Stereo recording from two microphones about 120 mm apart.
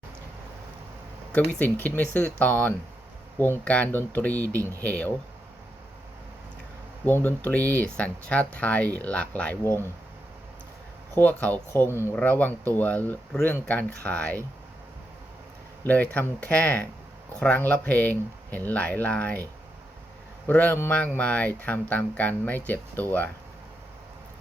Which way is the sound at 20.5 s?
15° left (ahead or behind).